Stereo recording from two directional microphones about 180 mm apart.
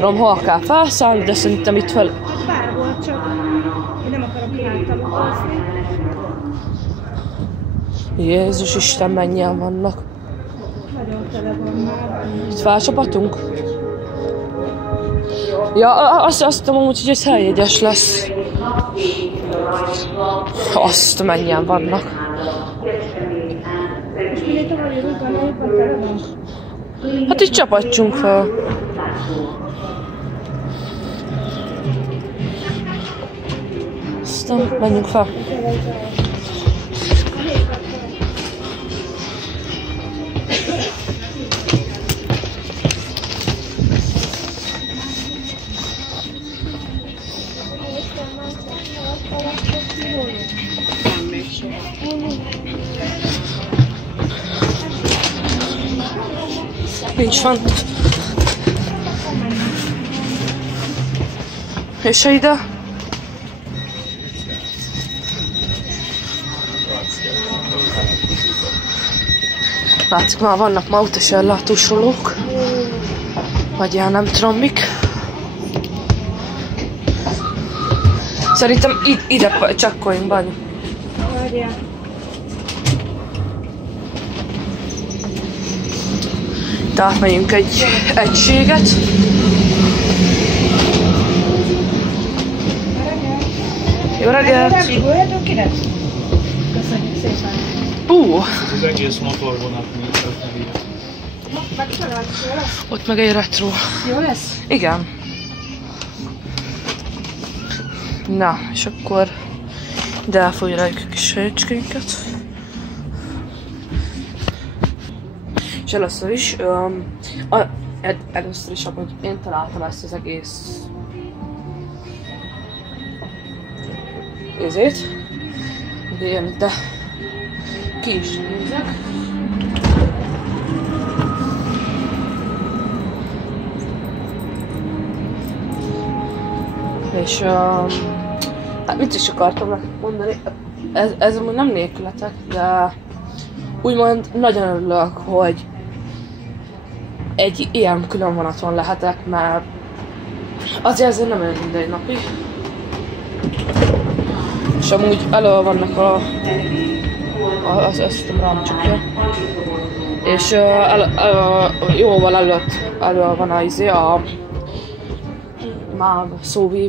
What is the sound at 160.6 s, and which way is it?
Speech, 40° right (ahead or behind).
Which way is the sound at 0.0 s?
25° right (ahead or behind).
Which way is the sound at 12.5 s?
30° right (ahead or behind).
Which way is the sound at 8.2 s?
25° right (ahead or behind).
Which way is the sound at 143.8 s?
25° right (ahead or behind).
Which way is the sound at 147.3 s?
30° right (ahead or behind).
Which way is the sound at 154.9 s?
30° right (ahead or behind).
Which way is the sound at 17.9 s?
10° right (ahead or behind).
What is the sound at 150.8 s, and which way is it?
Speech, 25° right (ahead or behind).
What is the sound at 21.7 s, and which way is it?
Speech, 25° right (ahead or behind).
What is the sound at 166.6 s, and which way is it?
Speech, 30° right (ahead or behind).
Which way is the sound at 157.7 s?
40° right (ahead or behind).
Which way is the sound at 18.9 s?
30° right (ahead or behind).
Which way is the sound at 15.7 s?
20° right (ahead or behind).